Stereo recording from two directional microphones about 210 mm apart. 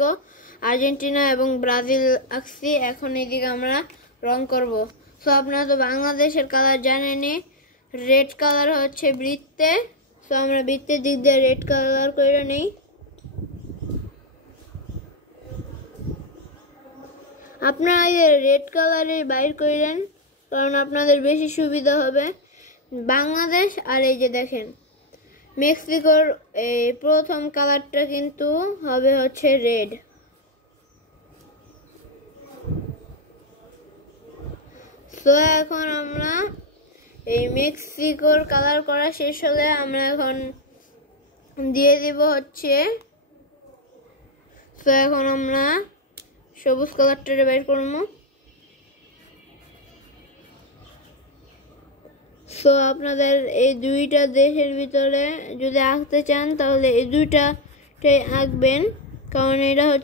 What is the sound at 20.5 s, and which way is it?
A woman's voice, 35° left (ahead or behind).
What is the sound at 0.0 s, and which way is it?
Speech, 40° left (ahead or behind).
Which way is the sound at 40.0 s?
40° left (ahead or behind).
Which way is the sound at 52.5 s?
30° left (ahead or behind).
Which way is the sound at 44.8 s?
40° left (ahead or behind).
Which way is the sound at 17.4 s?
40° left (ahead or behind).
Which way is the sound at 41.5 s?
40° left (ahead or behind).